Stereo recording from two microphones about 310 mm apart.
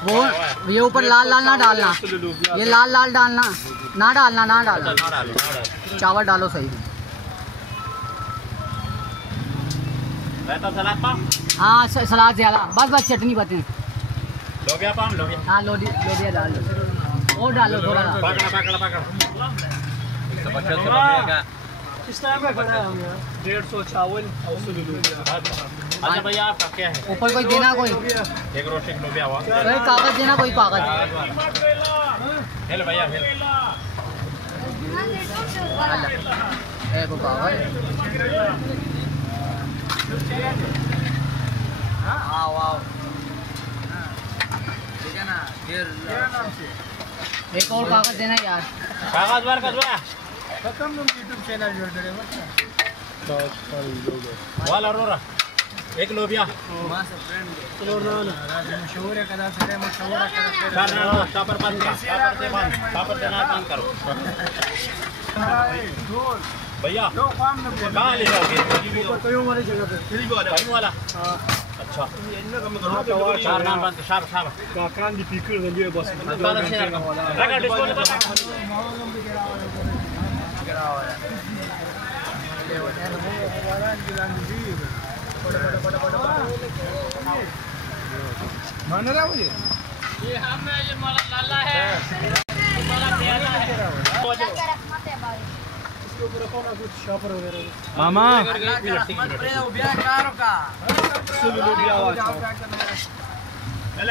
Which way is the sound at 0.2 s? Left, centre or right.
Centre.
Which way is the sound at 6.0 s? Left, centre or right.
Centre.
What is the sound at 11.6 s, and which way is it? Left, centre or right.
Speech, centre.